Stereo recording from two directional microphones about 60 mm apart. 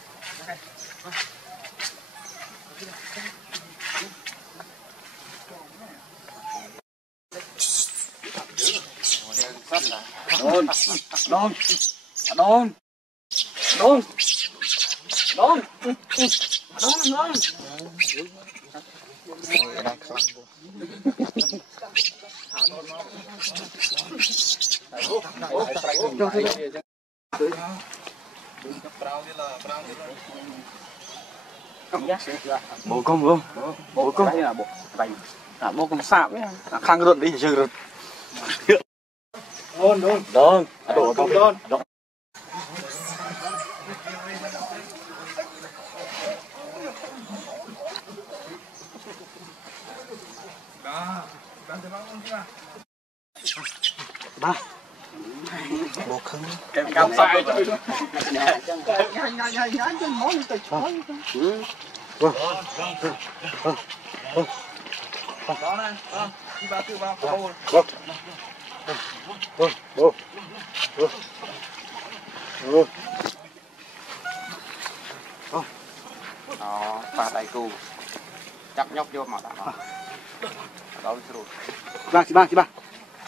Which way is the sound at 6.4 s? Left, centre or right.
Centre.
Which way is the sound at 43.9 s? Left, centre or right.
Right.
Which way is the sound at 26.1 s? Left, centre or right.
Centre.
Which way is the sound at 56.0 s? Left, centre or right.
Centre.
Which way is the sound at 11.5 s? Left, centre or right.
Right.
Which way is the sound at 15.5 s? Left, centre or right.
Centre.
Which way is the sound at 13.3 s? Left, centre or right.
Centre.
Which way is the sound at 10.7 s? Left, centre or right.
Right.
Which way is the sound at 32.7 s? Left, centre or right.
Centre.